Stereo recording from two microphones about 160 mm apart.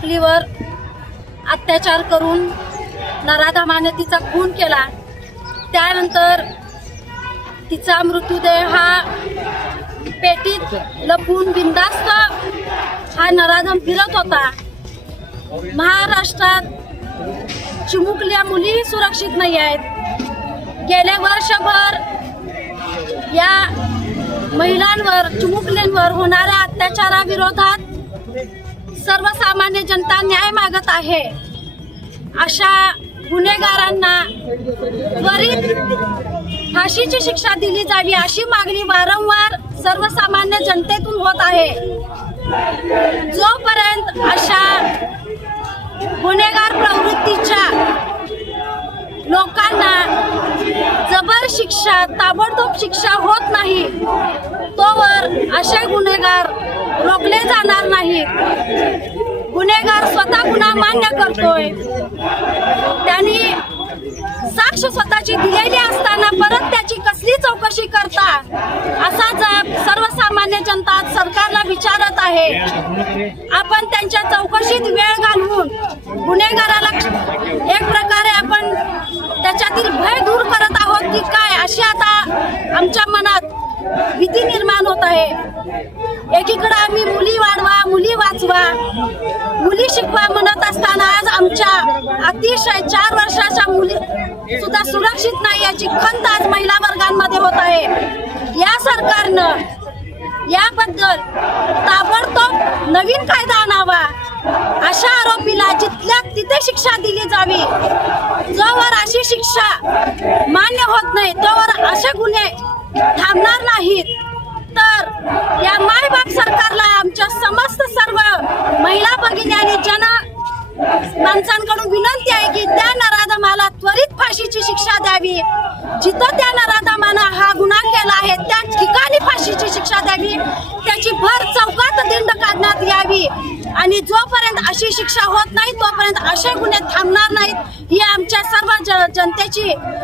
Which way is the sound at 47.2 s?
35° right (ahead or behind).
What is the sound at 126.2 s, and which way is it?
Speech, 10° right (ahead or behind).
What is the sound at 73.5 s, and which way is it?
A woman's voice, 5° right (ahead or behind).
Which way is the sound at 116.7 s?
10° right (ahead or behind).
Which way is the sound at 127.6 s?
Centre (ahead or behind).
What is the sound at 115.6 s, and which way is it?
A woman's voice, 10° right (ahead or behind).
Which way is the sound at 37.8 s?
5° right (ahead or behind).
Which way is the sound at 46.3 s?
5° right (ahead or behind).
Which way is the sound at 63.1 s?
5° right (ahead or behind).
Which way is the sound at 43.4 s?
5° right (ahead or behind).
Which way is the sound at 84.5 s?
5° right (ahead or behind).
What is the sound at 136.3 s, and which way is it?
A woman's voice, 35° right (ahead or behind).